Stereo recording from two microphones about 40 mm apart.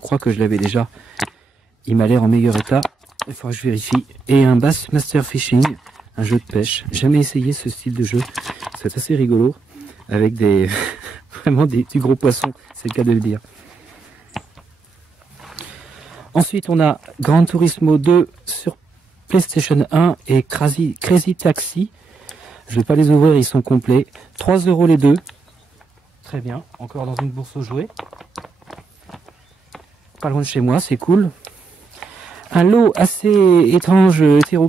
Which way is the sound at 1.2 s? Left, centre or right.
Centre.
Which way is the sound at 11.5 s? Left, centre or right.
Right.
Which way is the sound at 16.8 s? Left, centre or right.
Centre.